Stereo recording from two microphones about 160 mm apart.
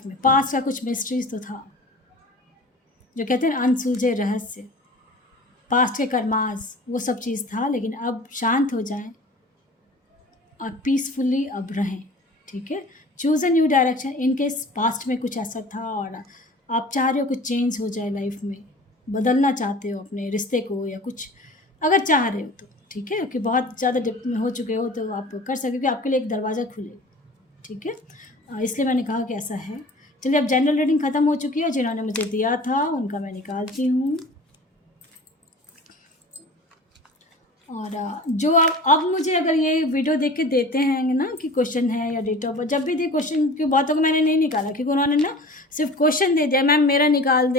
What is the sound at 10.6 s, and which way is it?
A woman's voice, 55° left (ahead or behind).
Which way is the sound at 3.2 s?
55° left (ahead or behind).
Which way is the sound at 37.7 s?
50° left (ahead or behind).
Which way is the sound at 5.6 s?
55° left (ahead or behind).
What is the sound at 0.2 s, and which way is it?
A woman's voice, 55° left (ahead or behind).